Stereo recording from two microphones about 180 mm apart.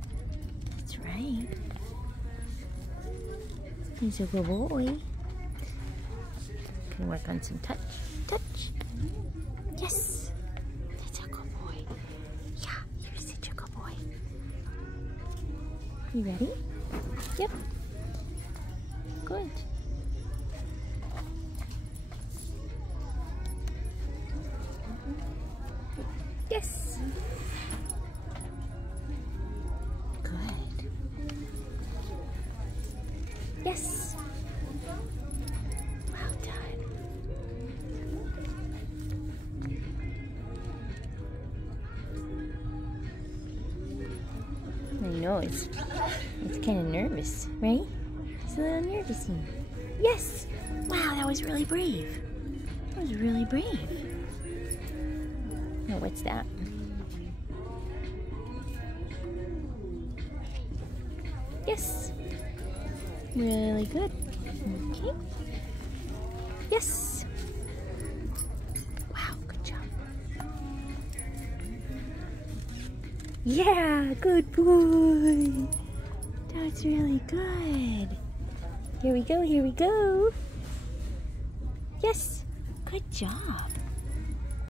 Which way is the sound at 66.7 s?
15° left (ahead or behind).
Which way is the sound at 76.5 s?
20° left (ahead or behind).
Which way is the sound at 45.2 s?
15° left (ahead or behind).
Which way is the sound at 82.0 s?
15° left (ahead or behind).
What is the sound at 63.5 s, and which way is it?
Keys jangling, 25° left (ahead or behind).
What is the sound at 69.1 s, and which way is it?
Music, 20° left (ahead or behind).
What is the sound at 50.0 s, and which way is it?
A woman's voice, 15° left (ahead or behind).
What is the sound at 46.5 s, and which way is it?
A woman's voice, 15° left (ahead or behind).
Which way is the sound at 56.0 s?
20° left (ahead or behind).